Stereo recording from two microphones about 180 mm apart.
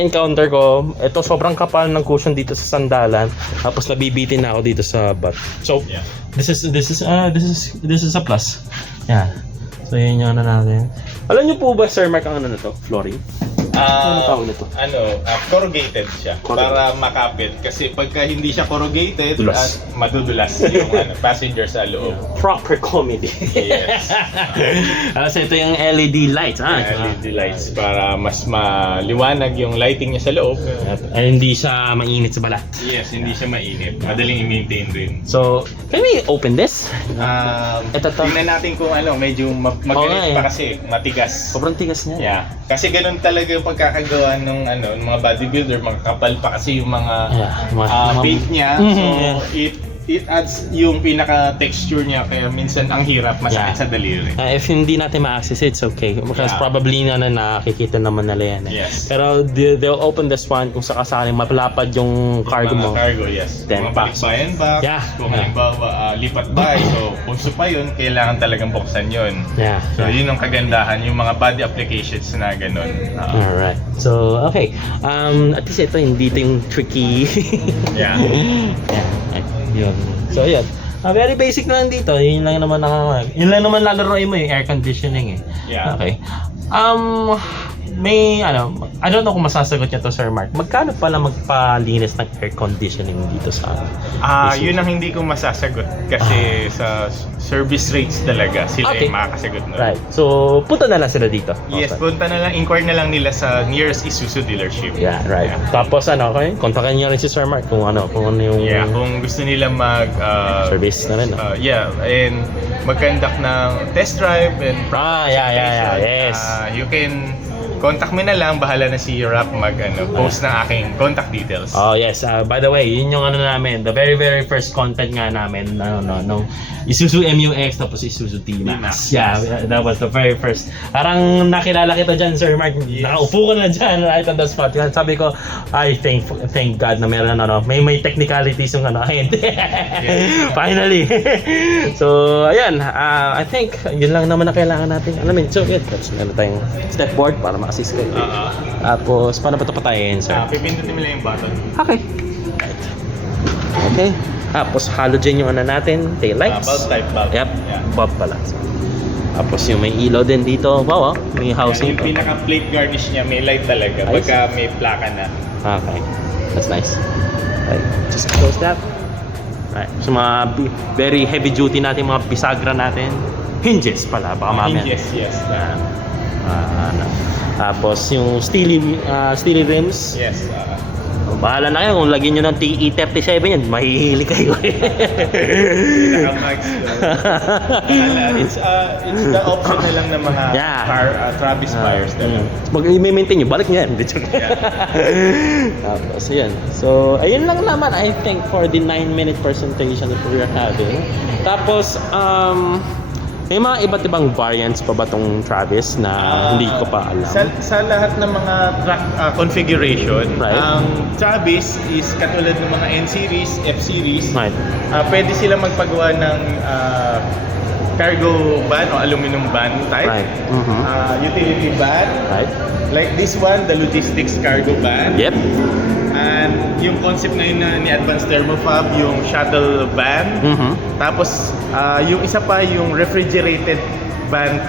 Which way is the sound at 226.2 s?
75° left (ahead or behind).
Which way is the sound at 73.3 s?
35° left (ahead or behind).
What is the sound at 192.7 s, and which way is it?
Speech, 20° left (ahead or behind).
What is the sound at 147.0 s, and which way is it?
Speech, 15° left (ahead or behind).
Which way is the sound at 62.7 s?
35° left (ahead or behind).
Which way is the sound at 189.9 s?
20° right (ahead or behind).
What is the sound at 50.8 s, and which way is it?
Speech, 45° left (ahead or behind).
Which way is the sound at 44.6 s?
45° left (ahead or behind).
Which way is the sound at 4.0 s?
60° left (ahead or behind).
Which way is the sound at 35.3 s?
20° left (ahead or behind).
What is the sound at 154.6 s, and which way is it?
Speech, centre (ahead or behind).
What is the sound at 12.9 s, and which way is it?
Speech, 20° left (ahead or behind).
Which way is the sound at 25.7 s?
20° left (ahead or behind).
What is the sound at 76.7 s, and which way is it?
Speech, 60° left (ahead or behind).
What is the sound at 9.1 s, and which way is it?
Music, 10° right (ahead or behind).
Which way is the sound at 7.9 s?
10° left (ahead or behind).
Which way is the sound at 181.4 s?
10° left (ahead or behind).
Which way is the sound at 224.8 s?
45° left (ahead or behind).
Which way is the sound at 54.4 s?
40° left (ahead or behind).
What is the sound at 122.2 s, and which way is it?
Speech, 65° left (ahead or behind).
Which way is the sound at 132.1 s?
40° left (ahead or behind).